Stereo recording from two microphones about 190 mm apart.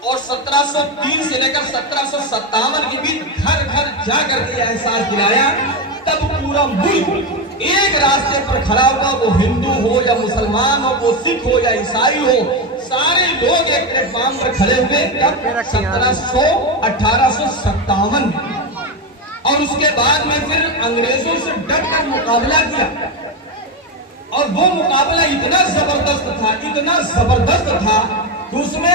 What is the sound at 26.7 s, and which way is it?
A man's voice, 25° left (ahead or behind).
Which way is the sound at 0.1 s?
25° left (ahead or behind).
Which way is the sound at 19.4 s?
25° left (ahead or behind).